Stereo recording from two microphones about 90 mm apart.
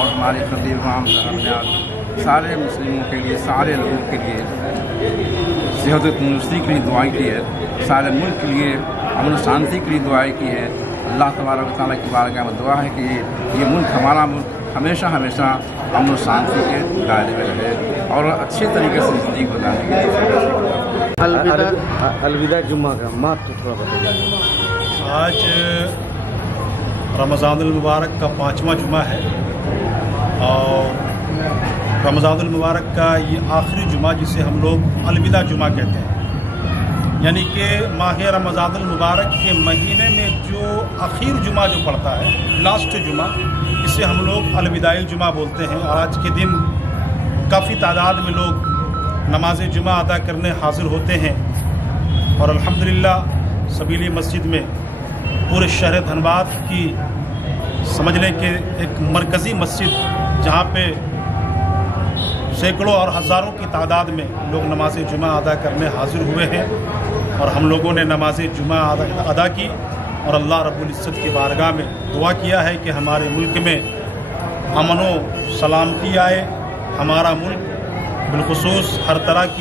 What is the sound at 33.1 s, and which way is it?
A man's voice, 20° left (ahead or behind).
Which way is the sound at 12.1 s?
15° left (ahead or behind).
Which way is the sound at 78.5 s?
5° left (ahead or behind).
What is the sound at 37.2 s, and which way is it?
A man's voice, 5° left (ahead or behind).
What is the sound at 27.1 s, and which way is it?
A man's voice, 15° left (ahead or behind).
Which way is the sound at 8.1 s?
20° left (ahead or behind).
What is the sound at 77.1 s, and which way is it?
A man's voice, 5° left (ahead or behind).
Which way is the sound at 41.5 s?
20° left (ahead or behind).